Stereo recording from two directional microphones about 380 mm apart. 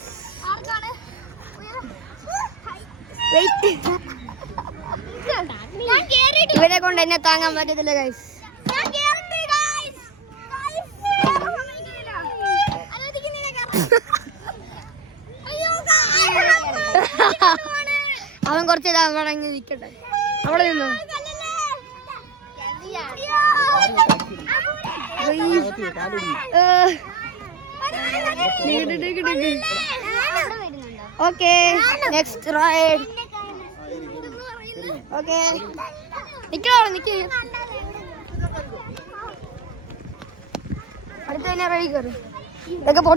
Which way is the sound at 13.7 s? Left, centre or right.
Centre.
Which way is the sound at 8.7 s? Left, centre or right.
Centre.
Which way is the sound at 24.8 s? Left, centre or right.
Centre.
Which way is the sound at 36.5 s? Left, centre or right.
Centre.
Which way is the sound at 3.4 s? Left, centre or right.
Centre.